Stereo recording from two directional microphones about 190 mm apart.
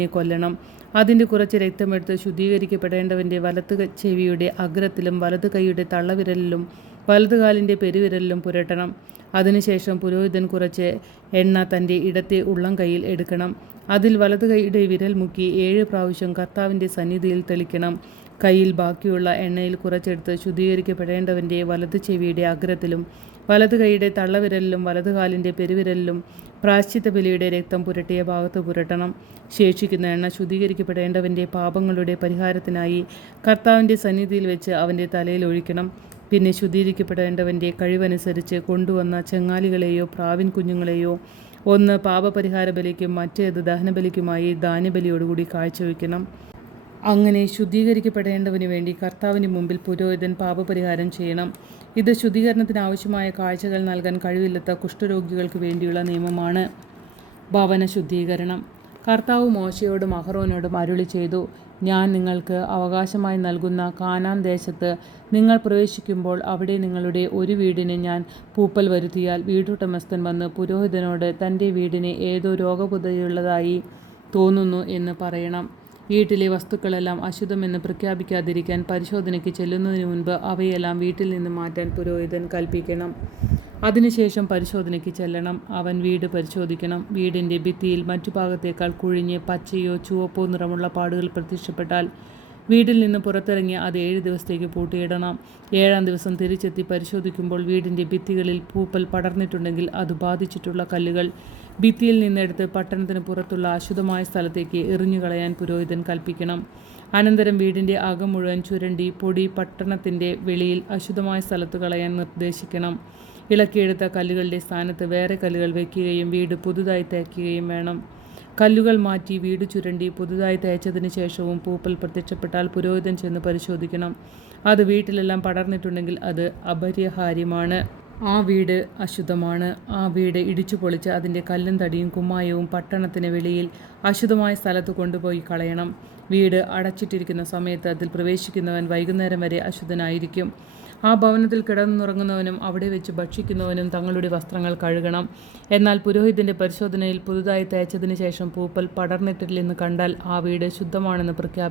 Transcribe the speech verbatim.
കൊല്ലണം. അതിൻ്റെ കുറച്ച് രക്തമെടുത്ത് ശുദ്ധീകരിക്കപ്പെടേണ്ടവൻ്റെ വലത്ത് ചെവിയുടെ അഗ്രത്തിലും വലത് കൈയുടെ തള്ളവിരലിലും വലതുകാലിൻ്റെ പെരുവിരലിലും പുരട്ടണം. അതിനുശേഷം പുരോഹിതൻ കുറച്ച് എണ്ണ തൻ്റെ ഇടത്തെ ഉള്ളം കൈയിൽ എടുക്കണം. അതിൽ വലതു കൈയുടെ വിരൽ മുക്കി ഏഴ് പ്രാവശ്യം കർത്താവിൻ്റെ സന്നിധിയിൽ തെളിക്കണം. കയ്യിൽ ബാക്കിയുള്ള എണ്ണയിൽ കുറച്ചെടുത്ത് ശുദ്ധീകരിക്കപ്പെടേണ്ടവൻ്റെ വലത് ചെവിയുടെ അഗ്രത്തിലും വലതു കൈയുടെ തള്ളവിരലിലും വലതുകാലിൻ്റെ പെരുവിരലിലും പ്രാശ്ചിത്ത ബലിയുടെ രക്തം പുരട്ടിയ ഭാഗത്ത് പുരട്ടണം. ശേഷിക്കുന്ന എണ്ണ ശുദ്ധീകരിക്കപ്പെടേണ്ടവൻ്റെ പാപങ്ങളുടെ പരിഹാരത്തിനായി കർത്താവിൻ്റെ സന്നിധിയിൽ വെച്ച് അവൻ്റെ തലയിൽ ഒഴിക്കണം. പിന്നെ ശുദ്ധീകരിക്കപ്പെടേണ്ടവൻ്റെ കഴിവനുസരിച്ച് കൊണ്ടുവന്ന ചെങ്ങാലികളെയോ പ്രാവിൻ കുഞ്ഞുങ്ങളെയോ ഒന്ന് പാപപരിഹാര ബലിക്കും മറ്റേത് ദഹനബലിക്കുമായി ധാന്യബലിയോടുകൂടി കാഴ്ചവെക്കണം. അങ്ങനെ ശുദ്ധീകരിക്കപ്പെടേണ്ടവന് വേണ്ടി കർത്താവിന് മുമ്പിൽ പുരോഹിതൻ പാപപരിഹാരം ചെയ്യണം. ഇത് ശുദ്ധീകരണത്തിനാവശ്യമായ കാഴ്ചകൾ നൽകാൻ കഴിവില്ലാത്ത കുഷ്ഠരോഗികൾക്ക് വേണ്ടിയുള്ള നിയമമാണ്. ഭവന ശുദ്ധീകരണം. കർത്താവ് മോശയോടും അഹറോനോടും അരുളി ചെയ്തു, ഞാൻ നിങ്ങൾക്ക് അവകാശമായി നൽകുന്ന കാനാൻ ദേശത്ത് നിങ്ങൾ പ്രവേശിക്കുമ്പോൾ അവിടെ നിങ്ങളുടെ ഒരു വീടിന് ഞാൻ പൂപ്പൽ വരുത്തിയാൽ വീട്ടുടമസ്ഥൻ വന്ന് പുരോഹിതനോട് തൻ്റെ വീടിന് ഏതോ രോഗബുദ്ധയുള്ളതായി തോന്നുന്നു എന്ന് പറയണം. വീട്ടിലെ വസ്തുക്കളെല്ലാം അശുദ്ധമെന്ന് പ്രഖ്യാപിക്കാതിരിക്കാൻ പരിശോധനയ്ക്ക് ചെല്ലുന്നതിന് മുൻപ് അവയെല്ലാം വീട്ടിൽ നിന്ന് മാറ്റാൻ പുരോഹിതൻ കൽപ്പിക്കണം. അതിനുശേഷം പരിശോധനയ്ക്ക് ചെല്ലണം. അവൻ വീട് പരിശോധിക്കണം. വീടിൻ്റെ ഭിത്തിയിൽ മറ്റു ഭാഗത്തേക്കാൾ കുഴിഞ്ഞ് പച്ചയോ ചുവപ്പോ നിറമുള്ള പാടുകൾ പ്രത്യക്ഷപ്പെട്ടാൽ വീട്ടിൽ നിന്ന് പുറത്തിറങ്ങി അത് ഏഴ് ദിവസത്തേക്ക് പൂട്ടിയിടണം. ഏഴാം ദിവസം തിരിച്ചെത്തി പരിശോധിക്കുമ്പോൾ വീടിൻ്റെ ഭിത്തികളിൽ പൂപ്പൽ പടർന്നിട്ടുണ്ടെങ്കിൽ അത് ബാധിച്ചിട്ടുള്ള കല്ലുകൾ ഭിത്തിയിൽ നിന്നെടുത്ത് പട്ടണത്തിന് പുറത്തുള്ള അശുദ്ധമായ സ്ഥലത്തേക്ക് എറിഞ്ഞുകളയാൻ പുരോഹിതൻ കൽപ്പിക്കണം. അനന്തരം വീടിൻ്റെ അകം മുഴുവൻ ചുരണ്ടി പൊടി പട്ടണത്തിൻ്റെ വെളിയിൽ അശുദ്ധമായ സ്ഥലത്ത് കളയാൻ നിർദ്ദേശിക്കണം. ഇളക്കിയെടുത്ത കല്ലുകളുടെ സ്ഥാനത്ത് വേറെ കല്ലുകൾ വയ്ക്കുകയും വീട് പുതുതായി തേക്കുകയും വേണം. കല്ലുകൾ മാറ്റി വീട് ചുരണ്ടി പുതുതായി തേച്ചതിന് ശേഷവും പൂപ്പൽ പ്രത്യക്ഷപ്പെട്ടാൽ പുരോഹിതൻ ചെന്ന് പരിശോധിക്കണം. അത് വീട്ടിലെല്ലാം പടർന്നിട്ടുണ്ടെങ്കിൽ അത് അപരിഹാര്യമാണ്. ആ വീട് അശുദ്ധമാണ്. ആ വീട് ഇടിച്ചു പൊളിച്ച് അതിൻ്റെ കല്ലും തടിയും കുമ്മായവും പട്ടണത്തിന് വെളിയിൽ അശുദ്ധമായ സ്ഥലത്ത് കൊണ്ടുപോയി കളയണം. വീട് അടച്ചിട്ടിരിക്കുന്ന സമയത്ത് അതിൽ പ്രവേശിക്കുന്നവൻ വൈകുന്നേരം വരെ അശുദ്ധനായിരിക്കും. ആ ഭവനത്തിൽ കിടന്നുറങ്ങുന്നവനും അവിടെ വെച്ച് ഭക്ഷിക്കുന്നവനും തങ്ങളുടെ വസ്ത്രങ്ങൾ കഴുകണം. എന്നാൽ പുരോഹിതൻ്റെ പരിശോധനയിൽ പുതുതായി തേച്ചതിന് ശേഷം പൂപ്പൽ പടർന്നിട്ടില്ലെന്ന് കണ്ടാൽ ആ വീട് ശുദ്ധമാണെന്ന് പ്രഖ്യാപിക്കും.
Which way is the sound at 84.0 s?
35° right (ahead or behind).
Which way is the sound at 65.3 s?
20° right (ahead or behind).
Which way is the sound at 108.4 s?
40° right (ahead or behind).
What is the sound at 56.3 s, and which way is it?
Speech, 40° right (ahead or behind).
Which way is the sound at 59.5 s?
25° right (ahead or behind).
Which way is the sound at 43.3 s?
55° right (ahead or behind).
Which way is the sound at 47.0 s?
35° right (ahead or behind).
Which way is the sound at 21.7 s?
50° right (ahead or behind).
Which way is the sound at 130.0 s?
50° right (ahead or behind).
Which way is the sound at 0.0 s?
50° right (ahead or behind).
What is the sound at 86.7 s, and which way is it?
Speech, 40° right (ahead or behind).